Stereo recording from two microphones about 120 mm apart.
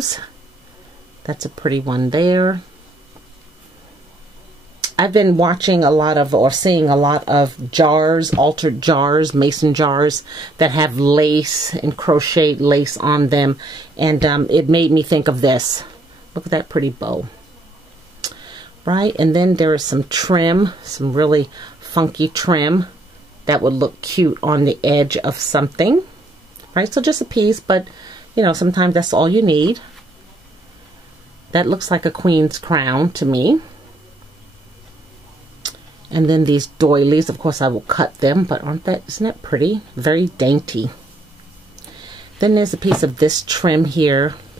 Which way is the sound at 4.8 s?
35° right (ahead or behind).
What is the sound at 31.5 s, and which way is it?
Speech, 35° right (ahead or behind).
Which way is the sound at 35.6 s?
35° right (ahead or behind).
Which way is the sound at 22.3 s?
35° right (ahead or behind).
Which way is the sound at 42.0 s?
35° right (ahead or behind).